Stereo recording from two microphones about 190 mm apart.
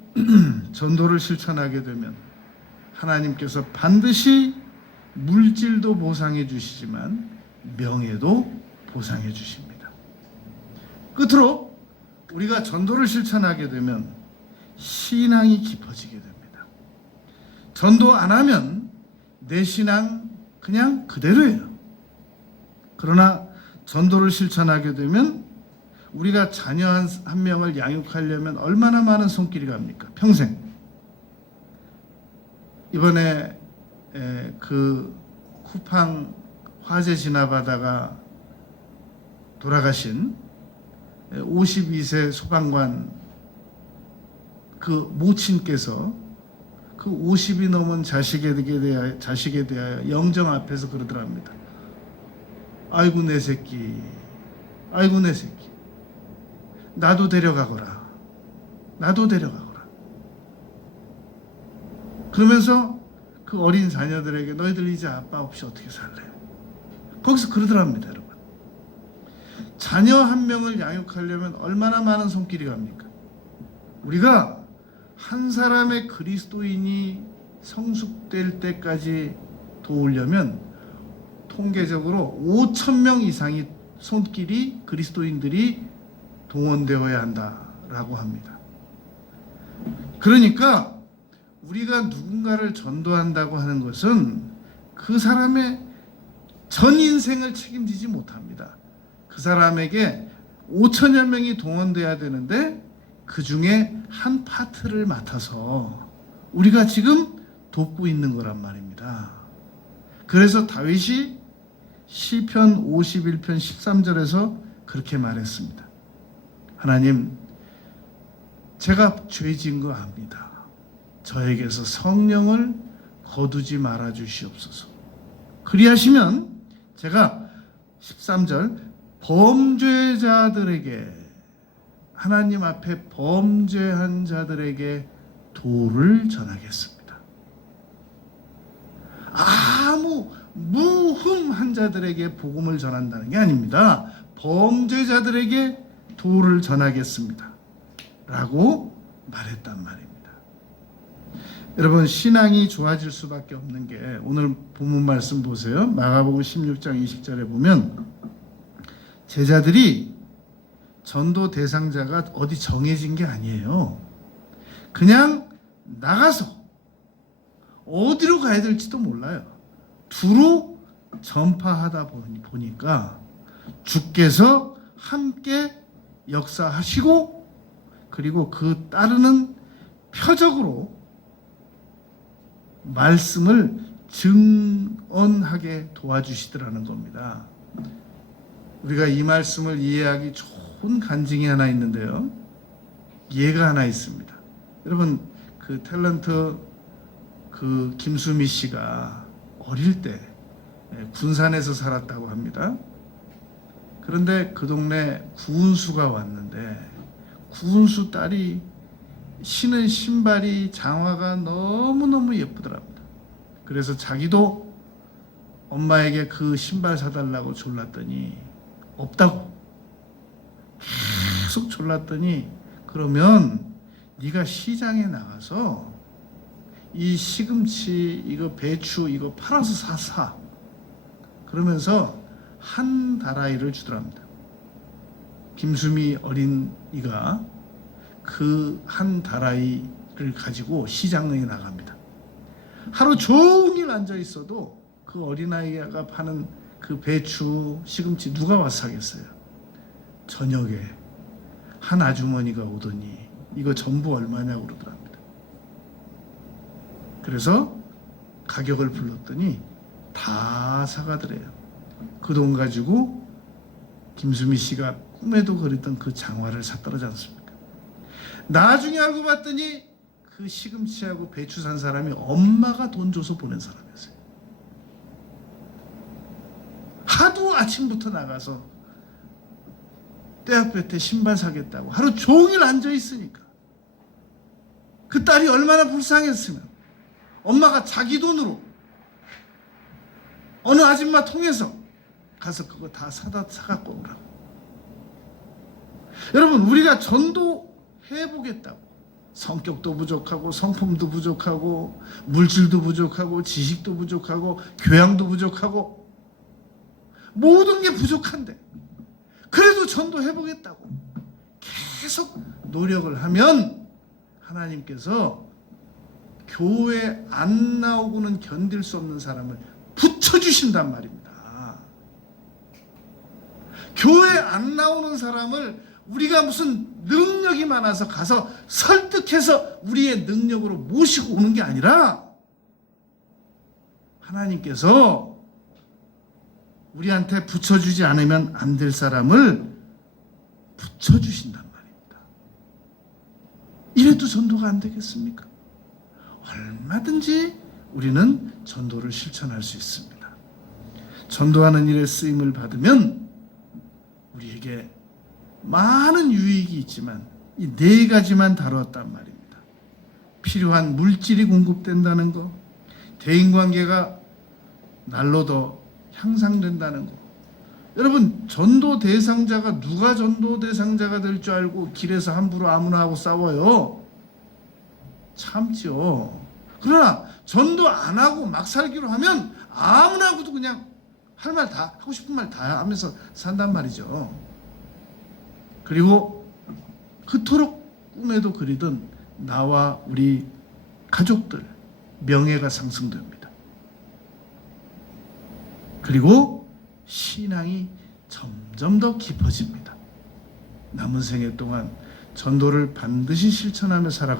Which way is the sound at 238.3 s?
70° right (ahead or behind).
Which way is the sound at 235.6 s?
65° right (ahead or behind).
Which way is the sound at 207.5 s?
65° right (ahead or behind).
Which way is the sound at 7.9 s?
65° right (ahead or behind).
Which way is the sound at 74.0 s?
65° right (ahead or behind).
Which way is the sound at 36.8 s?
65° right (ahead or behind).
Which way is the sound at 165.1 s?
70° right (ahead or behind).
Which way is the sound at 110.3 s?
70° right (ahead or behind).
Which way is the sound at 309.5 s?
65° right (ahead or behind).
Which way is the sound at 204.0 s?
70° right (ahead or behind).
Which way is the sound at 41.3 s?
65° right (ahead or behind).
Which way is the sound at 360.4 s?
65° right (ahead or behind).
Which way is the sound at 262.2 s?
65° right (ahead or behind).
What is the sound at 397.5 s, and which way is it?
Speech, 65° right (ahead or behind).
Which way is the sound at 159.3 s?
65° right (ahead or behind).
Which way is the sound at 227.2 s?
65° right (ahead or behind).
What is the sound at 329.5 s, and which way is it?
Speech, 65° right (ahead or behind).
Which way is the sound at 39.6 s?
70° right (ahead or behind).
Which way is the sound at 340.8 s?
65° right (ahead or behind).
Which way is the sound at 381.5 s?
65° right (ahead or behind).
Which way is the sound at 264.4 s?
65° right (ahead or behind).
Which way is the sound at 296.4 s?
65° right (ahead or behind).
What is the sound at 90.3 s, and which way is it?
Speech, 70° right (ahead or behind).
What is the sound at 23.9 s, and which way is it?
A man's voice, 65° right (ahead or behind).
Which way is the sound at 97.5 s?
65° right (ahead or behind).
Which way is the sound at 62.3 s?
65° right (ahead or behind).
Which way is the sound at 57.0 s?
70° right (ahead or behind).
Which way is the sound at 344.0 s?
70° right (ahead or behind).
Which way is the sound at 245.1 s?
70° right (ahead or behind).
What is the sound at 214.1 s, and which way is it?
Speech, 70° right (ahead or behind).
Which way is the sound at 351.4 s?
65° right (ahead or behind).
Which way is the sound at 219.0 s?
65° right (ahead or behind).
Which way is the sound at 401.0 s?
65° right (ahead or behind).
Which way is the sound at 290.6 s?
65° right (ahead or behind).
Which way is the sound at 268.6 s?
70° right (ahead or behind).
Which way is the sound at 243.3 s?
75° right (ahead or behind).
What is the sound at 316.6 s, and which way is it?
Speech, 65° right (ahead or behind).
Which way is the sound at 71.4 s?
65° right (ahead or behind).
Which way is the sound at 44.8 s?
65° right (ahead or behind).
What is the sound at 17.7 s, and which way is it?
A man's voice, 70° right (ahead or behind).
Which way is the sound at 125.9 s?
65° right (ahead or behind).